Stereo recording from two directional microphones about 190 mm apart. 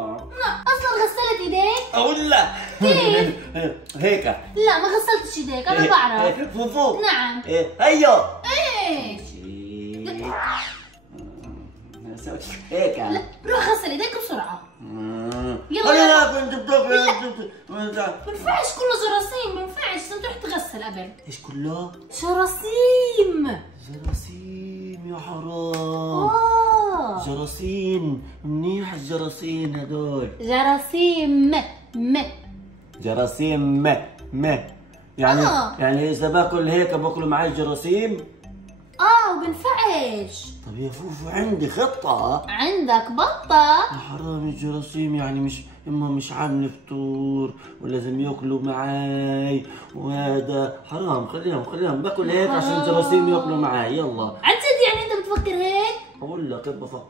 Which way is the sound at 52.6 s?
10° right (ahead or behind).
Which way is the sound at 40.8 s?
15° right (ahead or behind).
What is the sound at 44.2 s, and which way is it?
Mantra, 15° right (ahead or behind).